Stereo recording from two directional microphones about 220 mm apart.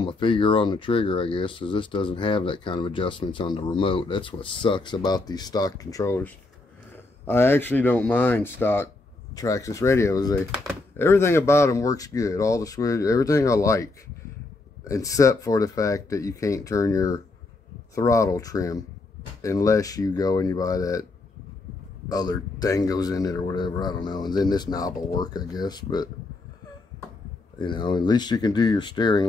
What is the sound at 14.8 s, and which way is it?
A man's voice, 15° left (ahead or behind).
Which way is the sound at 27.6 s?
20° left (ahead or behind).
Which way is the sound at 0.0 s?
20° left (ahead or behind).